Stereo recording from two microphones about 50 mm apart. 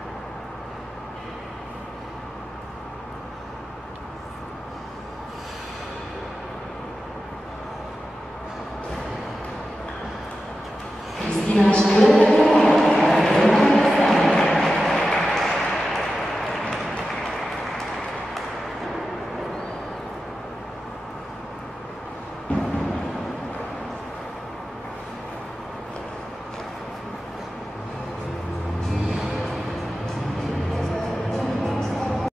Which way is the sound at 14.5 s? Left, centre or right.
Centre.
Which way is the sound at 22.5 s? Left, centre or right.
Left.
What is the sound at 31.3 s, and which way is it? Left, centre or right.
Music, centre.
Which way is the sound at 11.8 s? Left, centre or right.
Centre.